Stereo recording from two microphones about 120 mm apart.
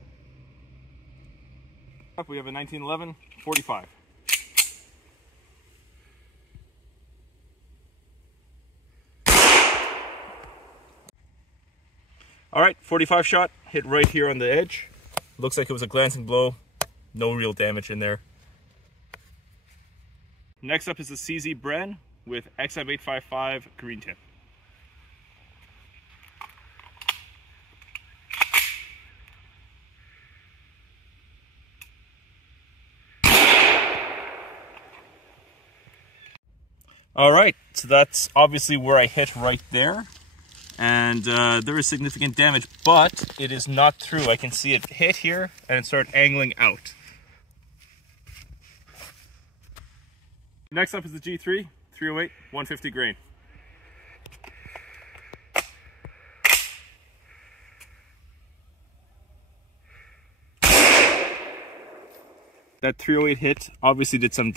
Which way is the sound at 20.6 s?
Centre (ahead or behind).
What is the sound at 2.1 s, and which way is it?
Speech, 25° left (ahead or behind).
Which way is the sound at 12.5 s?
65° left (ahead or behind).